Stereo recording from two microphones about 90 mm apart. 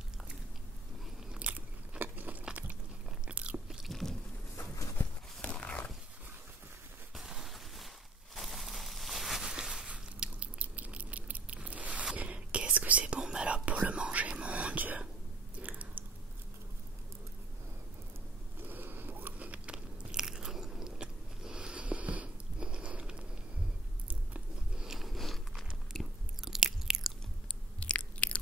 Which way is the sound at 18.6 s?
20° right (ahead or behind).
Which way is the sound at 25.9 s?
5° left (ahead or behind).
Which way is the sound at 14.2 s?
15° right (ahead or behind).